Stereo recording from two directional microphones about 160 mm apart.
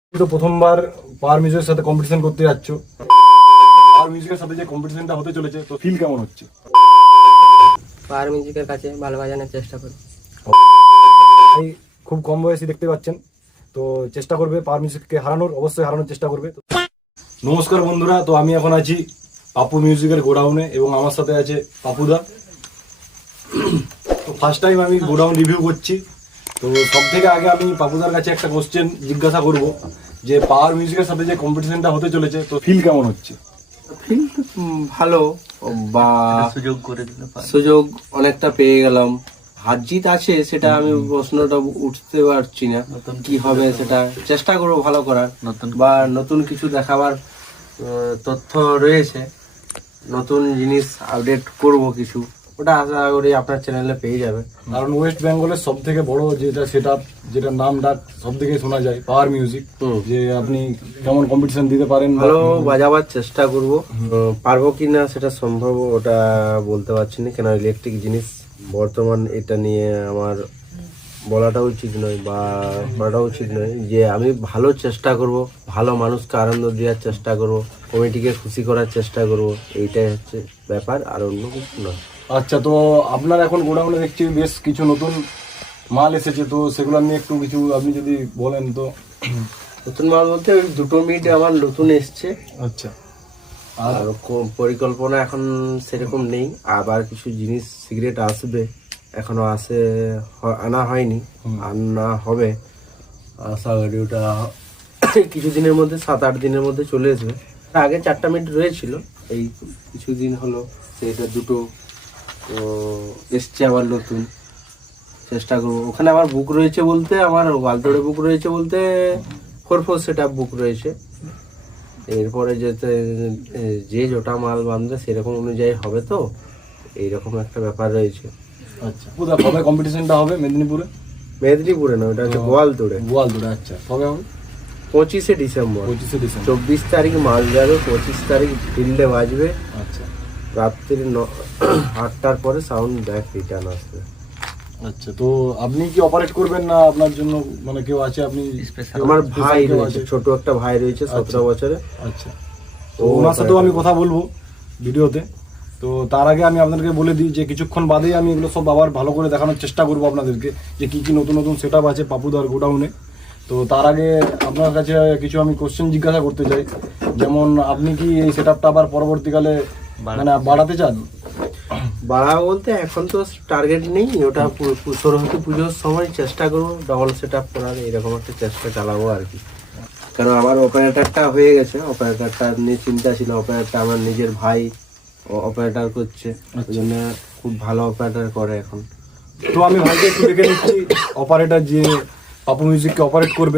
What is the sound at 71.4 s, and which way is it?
Speech, 15° right (ahead or behind).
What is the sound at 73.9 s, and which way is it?
A man's voice, 5° right (ahead or behind).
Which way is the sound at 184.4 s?
15° right (ahead or behind).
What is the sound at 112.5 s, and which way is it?
Bird, 20° left (ahead or behind).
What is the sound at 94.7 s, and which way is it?
Speech, 5° right (ahead or behind).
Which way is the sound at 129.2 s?
Centre (ahead or behind).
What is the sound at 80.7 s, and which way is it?
Speech, 10° right (ahead or behind).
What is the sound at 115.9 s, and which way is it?
Speech, 10° right (ahead or behind).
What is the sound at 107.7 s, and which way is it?
Speech, 5° right (ahead or behind).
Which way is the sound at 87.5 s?
5° right (ahead or behind).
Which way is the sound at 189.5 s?
Centre (ahead or behind).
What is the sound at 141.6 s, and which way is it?
Speech, centre (ahead or behind).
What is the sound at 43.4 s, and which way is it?
Speech, 30° right (ahead or behind).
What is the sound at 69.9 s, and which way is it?
Speech, 15° right (ahead or behind).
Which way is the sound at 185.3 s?
Centre (ahead or behind).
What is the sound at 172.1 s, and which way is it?
Speech, 5° right (ahead or behind).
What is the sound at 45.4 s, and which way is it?
Speech, 15° right (ahead or behind).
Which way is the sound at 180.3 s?
40° right (ahead or behind).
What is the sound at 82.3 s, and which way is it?
A man's voice, centre (ahead or behind).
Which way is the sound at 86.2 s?
15° right (ahead or behind).